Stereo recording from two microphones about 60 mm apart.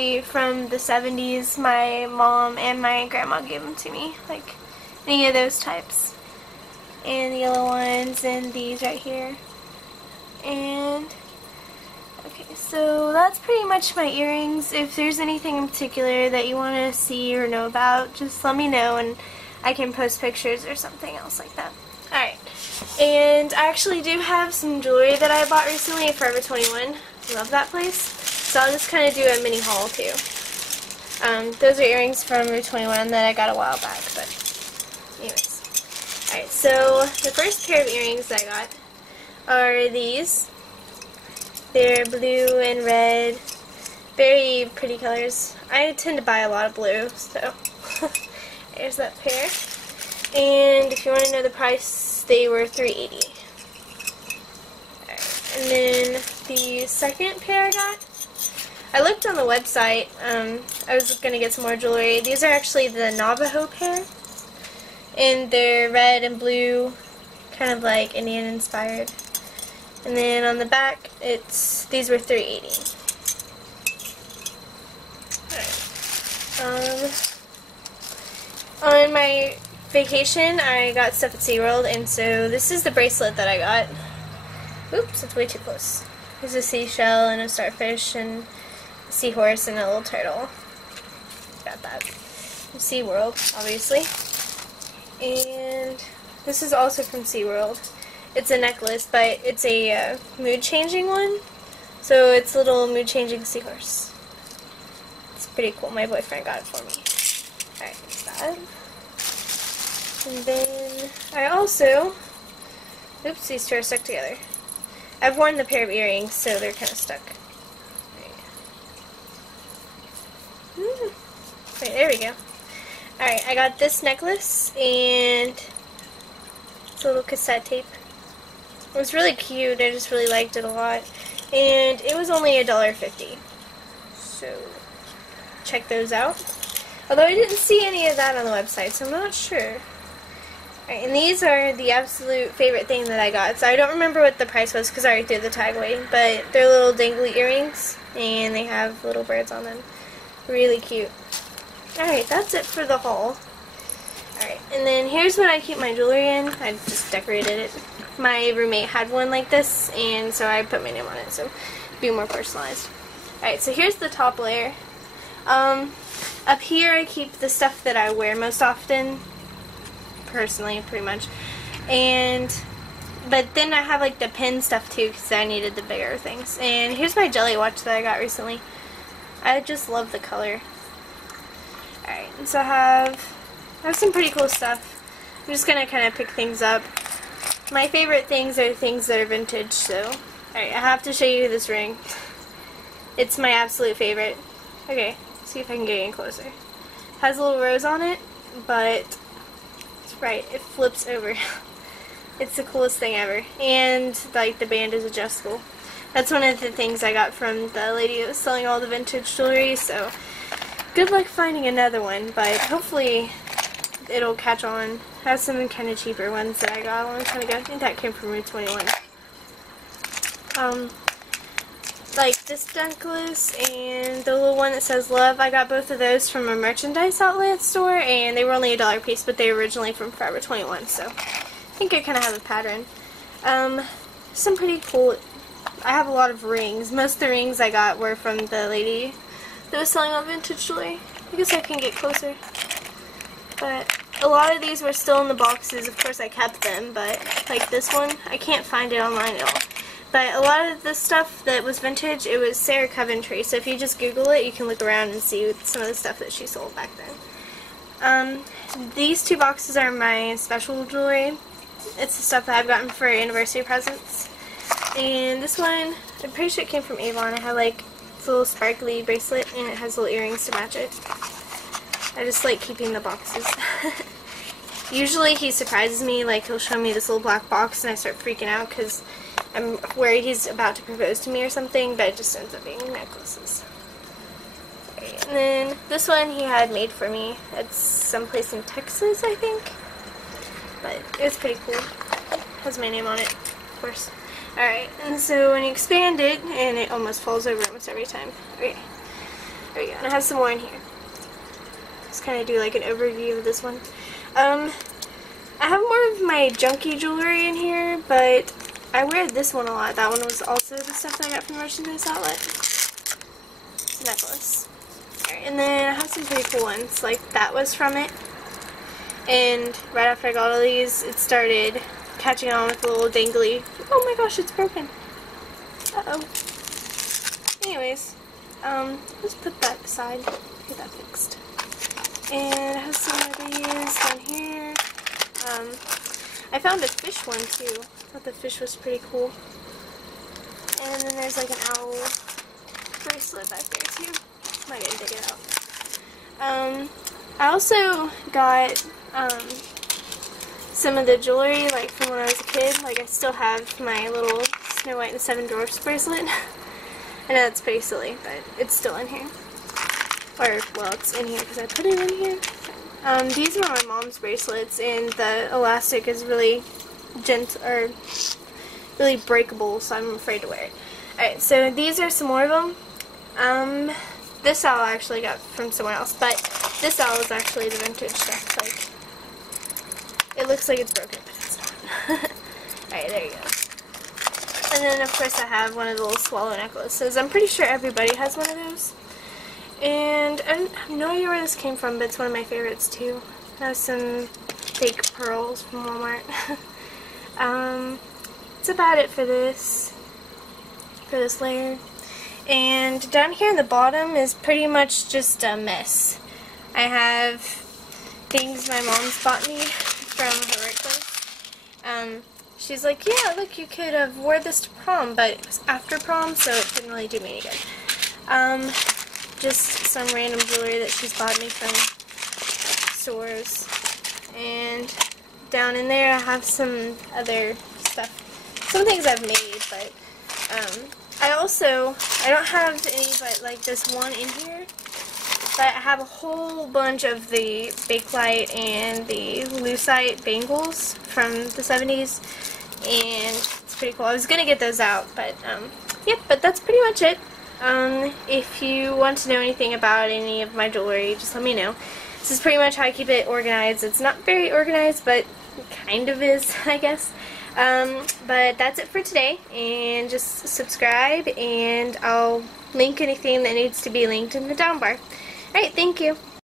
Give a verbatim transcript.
From the seventies, my mom and my grandma gave them to me, like any of those types. And the yellow ones and these right here. And okay, so that's pretty much my earrings. If there's anything in particular that you want to see or know about, just let me know and I can post pictures or something else like that. Alright, and I actually do have some jewelry that I bought recently at Forever twenty-one. Love that place. So I'll just kind of do a mini haul too. Um, those are earrings from Forever twenty-one that I got a while back, but anyways. Alright, so the first pair of earrings I got are these. They're blue and red. Very pretty colors. I tend to buy a lot of blue, so there's that pair. And if you want to know the price, they were three eighty. Alright, and then the second pair I got, I looked on the website. Um, I was going to get some more jewelry. These are actually the Navajo pair. And they're red and blue, kind of like Indian inspired. And then on the back, it's these were three eighty. Alright. Um, on my vacation, I got stuff at SeaWorld, and so this is the bracelet that I got. Oops, it's way too close. There's a seashell and a starfish and seahorse and a little turtle. Got that from SeaWorld, obviously. And this is also from SeaWorld. It's a necklace, but it's a uh, mood-changing one. So it's a little mood-changing seahorse. It's pretty cool. My boyfriend got it for me. Alright, there's that. And then I also, oops, these two are stuck together. I've worn the pair of earrings, so they're kind of stuck. Mm. Right, there we go. Alright, I got this necklace, and it's a little cassette tape. It was really cute. I just really liked it a lot. And it was only a dollar fifty. So, check those out. Although I didn't see any of that on the website, so I'm not sure. Alright, and these are the absolute favorite thing that I got. So I don't remember what the price was because I already threw the tag away. But they're little dangly earrings, and they have little birds on them. Really cute. Alright, that's it for the haul. Alright, and then here's what I keep my jewelry in. I just decorated it. My roommate had one like this, and so I put my name on it, so it'd be more personalized. Alright, so here's the top layer. Um, up here I keep the stuff that I wear most often, personally, pretty much. And, but then I have like the pin stuff too, because I needed the bigger things. And here's my jelly watch that I got recently. I just love the color. Alright, so I have, I have some pretty cool stuff. I'm just going to kind of pick things up. My favorite things are things that are vintage, so alright, I have to show you this ring. It's my absolute favorite. Okay, let's see if I can get in closer. It has a little rose on it, but it's right, it flips over. It's the coolest thing ever. And like the band is adjustable. That's one of the things I got from the lady that was selling all the vintage jewelry, so good luck finding another one, but hopefully it'll catch on. I have some kind of cheaper ones that I got a long time ago. I think that came from Forever twenty-one. Um, like this necklace and the little one that says love, I got both of those from a merchandise outlet store, and they were only a dollar a piece, but they were originally from Forever twenty-one, so I think I kind of have a pattern. Um, some pretty cool, I have a lot of rings. Most of the rings I got were from the lady that was selling all vintage jewelry. I guess I can get closer. But a lot of these were still in the boxes. Of course I kept them, but like this one, I can't find it online at all. But a lot of the stuff that was vintage, it was Sarah Coventry. So if you just Google it, you can look around and see some of the stuff that she sold back then. Um, these two boxes are my special jewelry. It's the stuff that I've gotten for anniversary presents. And this one, I'm pretty sure it came from Avon. It had like this little sparkly bracelet and it has little earrings to match it. I just like keeping the boxes. Usually he surprises me, like he'll show me this little black box and I start freaking out because I'm worried he's about to propose to me or something, but it just ends up being necklaces. Right, and then this one he had made for me. It's someplace in Texas, I think. But it's pretty cool. It has my name on it, of course. Alright, and so when you expand it, and it almost falls over almost every time. Okay, there we go. And I have some more in here. Just kind of do like an overview of this one. Um, I have more of my junky jewelry in here, but I wear this one a lot. That one was also the stuff that I got from Merchandise Outlet. It's a necklace. Alright, and then I have some pretty cool ones. Like that was from it. And right after I got all these, it started catching on with a little dangly. Oh my gosh, it's broken. Uh-oh. Anyways, um, let's put that aside. Get that fixed. And I have some of these down here. Um, I found a fish one too. I thought the fish was pretty cool. And then there's like an owl bracelet back there too. Might get to dig it out. Um, I also got um, some of the jewelry like from when I was a kid. Like I still have my little Snow White and the Seven Dwarfs bracelet. I know it's pretty silly, but it's still in here. Or, well, it's in here because I put it in here. Um, these were my mom's bracelets, and the elastic is really gentle, or really breakable, so I'm afraid to wear it. Alright, so these are some more of them. Um, this owl I actually got from somewhere else, but this owl is actually the vintage stuff. Like, it looks like it's broken, but it's not. Alright, there you go. And then, of course, I have one of the little swallow necklaces. I'm pretty sure everybody has one of those. And I have no idea where this came from, but it's one of my favorites too. I have some fake pearls from Walmart. um, that's about it for this, for this layer. And down here in the bottom is pretty much just a mess. I have things my mom's bought me from her workplace. Um, she's like, yeah, look, you could have wore this to prom, but it was after prom, so it didn't really do me any good. Um, just some random jewelry that she's bought me from stores. And down in there I have some other stuff. Some things I've made, but um, I also, I don't have any but like this one in here, but I have a whole bunch of the Bakelite and the Lucite bangles from the seventies, and it's pretty cool. I was going to get those out, but um, yep, but that's pretty much it. Um, if you want to know anything about any of my jewelry, just let me know. This is pretty much how I keep it organized. It's not very organized, but it kind of is, I guess. Um, but that's it for today, and just subscribe, and I'll link anything that needs to be linked in the down bar. Alright, thank you.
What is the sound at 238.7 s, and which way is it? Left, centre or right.
A woman's voice, centre.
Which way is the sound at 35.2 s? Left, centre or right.
Centre.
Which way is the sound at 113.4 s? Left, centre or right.
Centre.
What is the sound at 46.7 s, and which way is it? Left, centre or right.
Speech, centre.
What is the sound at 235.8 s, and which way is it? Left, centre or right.
A woman's voice, left.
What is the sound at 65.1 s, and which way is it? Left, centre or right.
Speech, centre.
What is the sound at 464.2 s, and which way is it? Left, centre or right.
Speech, centre.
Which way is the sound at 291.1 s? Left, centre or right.
Centre.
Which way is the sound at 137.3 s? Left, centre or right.
Centre.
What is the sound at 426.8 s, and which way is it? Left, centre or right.
Speech, left.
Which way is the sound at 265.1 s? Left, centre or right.
Centre.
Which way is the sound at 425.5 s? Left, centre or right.
Left.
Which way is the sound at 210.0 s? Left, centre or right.
Centre.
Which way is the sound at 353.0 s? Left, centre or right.
Centre.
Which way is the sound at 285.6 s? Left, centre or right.
Centre.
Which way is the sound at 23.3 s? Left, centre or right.
Centre.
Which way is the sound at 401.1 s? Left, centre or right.
Left.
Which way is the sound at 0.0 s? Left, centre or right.
Centre.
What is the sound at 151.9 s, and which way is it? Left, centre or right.
Speech, left.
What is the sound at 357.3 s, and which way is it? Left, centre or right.
A woman's voice, centre.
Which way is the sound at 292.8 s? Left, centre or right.
Centre.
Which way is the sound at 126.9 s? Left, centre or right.
Centre.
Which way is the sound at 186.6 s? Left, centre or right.
Centre.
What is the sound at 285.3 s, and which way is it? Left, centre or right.
Speech, centre.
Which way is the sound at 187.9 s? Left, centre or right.
Left.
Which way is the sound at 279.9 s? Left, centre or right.
Centre.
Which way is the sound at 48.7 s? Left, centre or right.
Centre.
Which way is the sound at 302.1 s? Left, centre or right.
Centre.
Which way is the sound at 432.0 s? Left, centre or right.
Centre.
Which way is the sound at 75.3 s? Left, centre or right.
Centre.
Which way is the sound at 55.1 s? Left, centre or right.
Centre.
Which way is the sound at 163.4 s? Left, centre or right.
Centre.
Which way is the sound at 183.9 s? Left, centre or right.
Centre.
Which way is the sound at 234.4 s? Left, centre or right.
Left.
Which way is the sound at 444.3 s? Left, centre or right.
Centre.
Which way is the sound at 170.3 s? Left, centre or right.
Centre.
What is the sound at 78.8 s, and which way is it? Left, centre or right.
A woman's voice, left.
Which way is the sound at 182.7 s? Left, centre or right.
Left.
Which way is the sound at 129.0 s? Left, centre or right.
Centre.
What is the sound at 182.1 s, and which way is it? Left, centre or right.
A woman's voice, centre.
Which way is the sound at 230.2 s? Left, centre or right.
Left.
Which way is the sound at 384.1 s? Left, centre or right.
Centre.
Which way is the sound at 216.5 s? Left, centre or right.
Centre.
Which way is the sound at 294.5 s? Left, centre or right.
Centre.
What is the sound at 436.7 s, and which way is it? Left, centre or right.
Speech, centre.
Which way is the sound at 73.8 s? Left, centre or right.
Centre.